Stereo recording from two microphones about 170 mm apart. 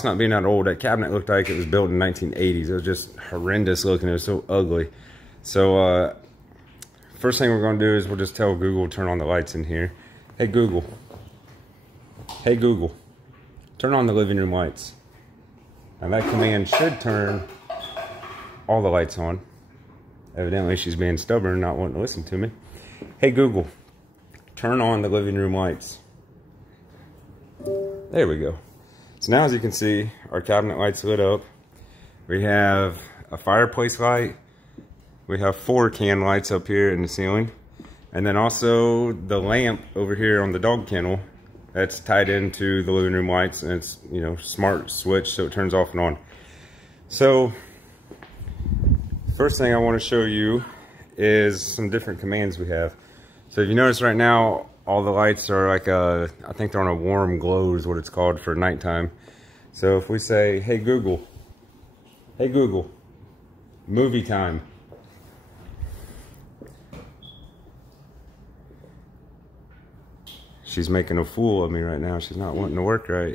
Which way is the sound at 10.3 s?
25° right (ahead or behind).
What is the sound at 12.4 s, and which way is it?
Speech, 35° right (ahead or behind).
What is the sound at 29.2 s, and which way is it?
Speech, 25° left (ahead or behind).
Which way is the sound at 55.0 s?
10° right (ahead or behind).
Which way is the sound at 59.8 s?
15° left (ahead or behind).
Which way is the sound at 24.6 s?
10° left (ahead or behind).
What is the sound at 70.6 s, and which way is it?
Speech, 20° left (ahead or behind).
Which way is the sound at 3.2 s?
Centre (ahead or behind).